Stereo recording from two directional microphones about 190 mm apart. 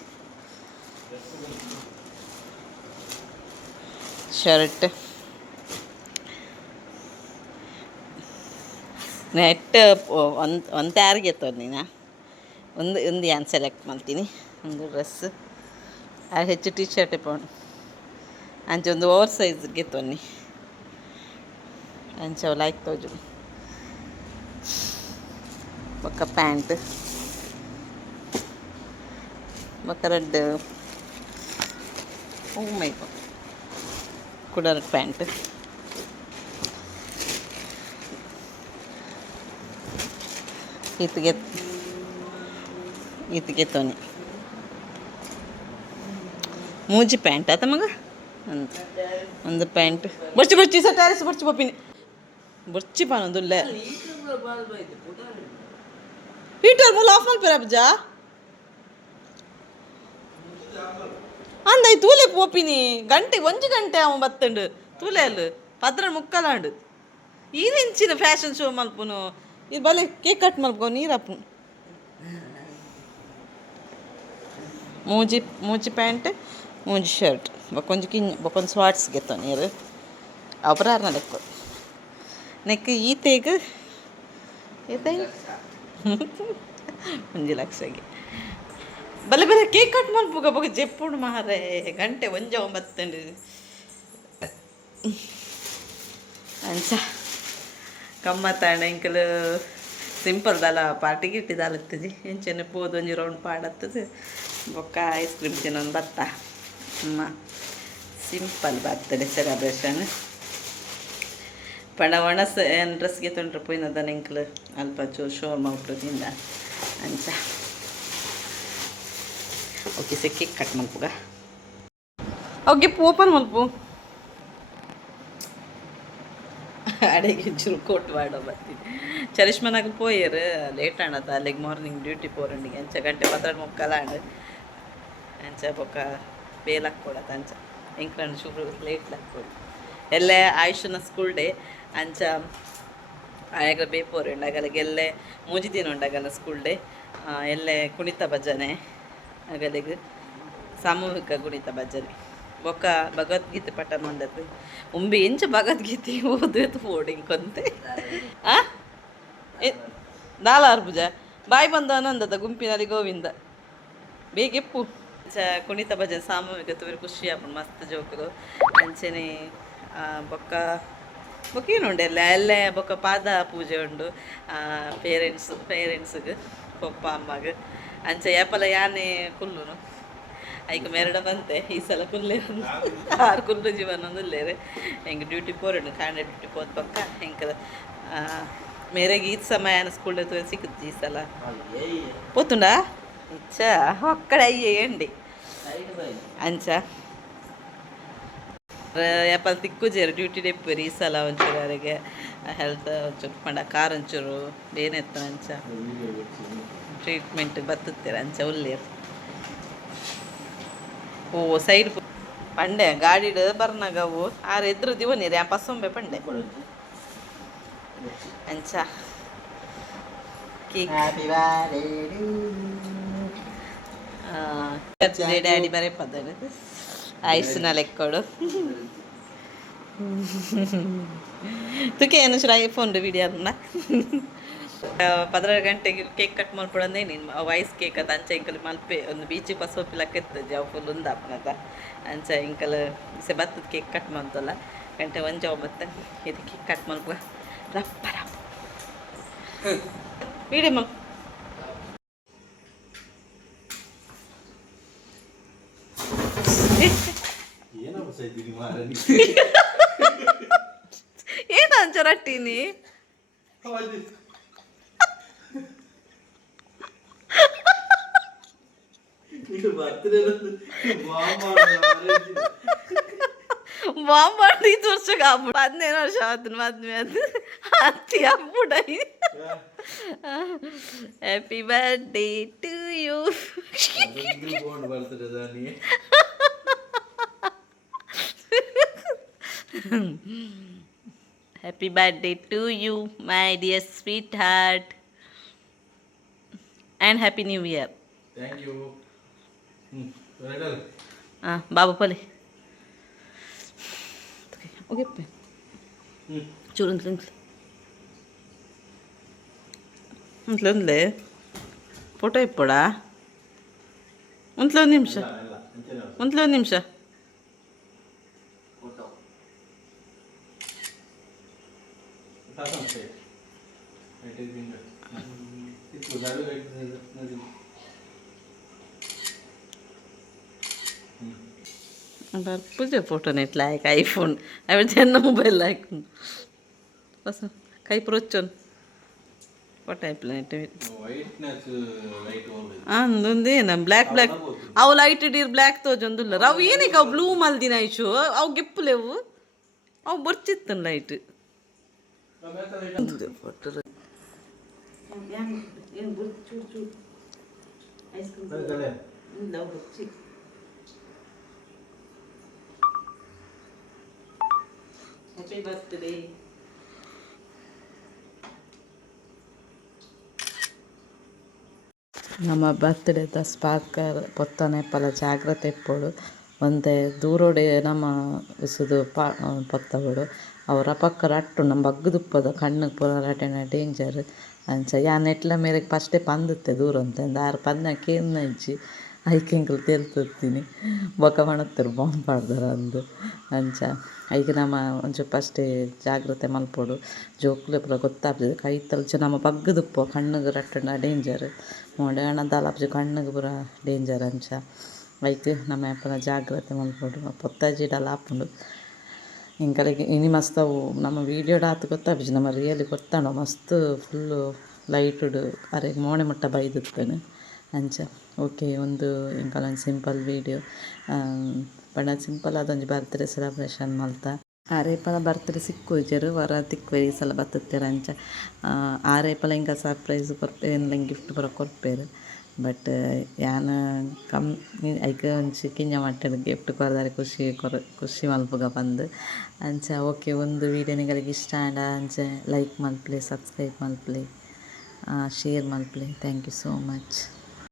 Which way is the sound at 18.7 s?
5° right (ahead or behind).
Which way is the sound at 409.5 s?
25° left (ahead or behind).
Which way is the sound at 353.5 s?
20° left (ahead or behind).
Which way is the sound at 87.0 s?
5° right (ahead or behind).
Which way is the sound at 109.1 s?
15° right (ahead or behind).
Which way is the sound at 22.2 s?
Centre (ahead or behind).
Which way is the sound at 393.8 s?
25° left (ahead or behind).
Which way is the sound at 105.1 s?
5° right (ahead or behind).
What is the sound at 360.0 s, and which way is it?
Speech, 10° left (ahead or behind).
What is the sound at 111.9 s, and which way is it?
Speech, 10° right (ahead or behind).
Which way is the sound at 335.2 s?
20° right (ahead or behind).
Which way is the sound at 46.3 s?
15° right (ahead or behind).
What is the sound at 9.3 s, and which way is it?
Speech, 5° right (ahead or behind).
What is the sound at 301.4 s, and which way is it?
A woman's voice, 5° right (ahead or behind).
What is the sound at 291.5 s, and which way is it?
Speech, centre (ahead or behind).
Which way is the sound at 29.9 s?
15° right (ahead or behind).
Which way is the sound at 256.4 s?
10° left (ahead or behind).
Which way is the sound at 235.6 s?
Centre (ahead or behind).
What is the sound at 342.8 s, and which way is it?
A woman's voice, 15° right (ahead or behind).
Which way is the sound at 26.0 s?
20° right (ahead or behind).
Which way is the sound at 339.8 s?
5° right (ahead or behind).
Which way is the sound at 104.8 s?
15° right (ahead or behind).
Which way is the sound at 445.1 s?
25° left (ahead or behind).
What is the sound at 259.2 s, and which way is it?
Laughter, 5° left (ahead or behind).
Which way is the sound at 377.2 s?
25° left (ahead or behind).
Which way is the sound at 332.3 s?
5° left (ahead or behind).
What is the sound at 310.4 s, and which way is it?
Speech, 10° left (ahead or behind).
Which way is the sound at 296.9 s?
5° right (ahead or behind).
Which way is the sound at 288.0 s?
5° left (ahead or behind).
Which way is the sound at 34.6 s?
10° right (ahead or behind).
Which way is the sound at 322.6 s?
30° right (ahead or behind).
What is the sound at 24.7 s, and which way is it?
Snort, 10° right (ahead or behind).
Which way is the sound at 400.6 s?
20° left (ahead or behind).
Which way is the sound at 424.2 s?
30° left (ahead or behind).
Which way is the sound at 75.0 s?
5° right (ahead or behind).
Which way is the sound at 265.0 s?
Centre (ahead or behind).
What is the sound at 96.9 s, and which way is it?
Speech, 5° right (ahead or behind).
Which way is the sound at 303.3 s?
Centre (ahead or behind).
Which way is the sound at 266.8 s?
5° right (ahead or behind).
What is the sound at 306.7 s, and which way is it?
Speech, 10° left (ahead or behind).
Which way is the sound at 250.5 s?
5° right (ahead or behind).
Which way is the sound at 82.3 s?
10° right (ahead or behind).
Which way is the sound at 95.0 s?
30° right (ahead or behind).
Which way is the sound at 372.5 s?
45° left (ahead or behind).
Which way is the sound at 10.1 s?
15° left (ahead or behind).